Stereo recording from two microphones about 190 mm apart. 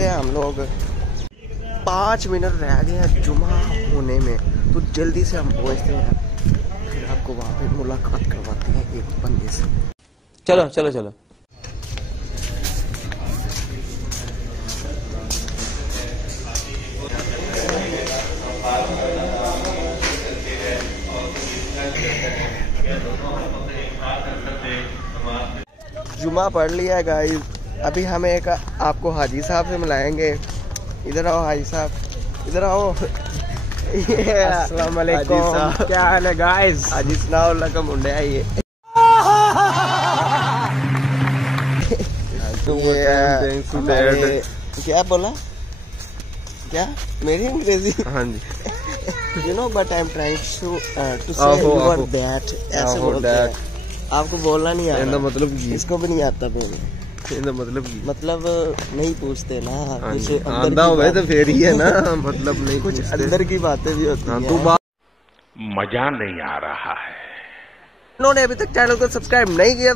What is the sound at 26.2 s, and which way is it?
Speech, centre (ahead or behind).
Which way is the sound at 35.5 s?
5° right (ahead or behind).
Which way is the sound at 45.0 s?
25° left (ahead or behind).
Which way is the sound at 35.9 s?
20° left (ahead or behind).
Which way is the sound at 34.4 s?
5° left (ahead or behind).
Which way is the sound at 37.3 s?
5° right (ahead or behind).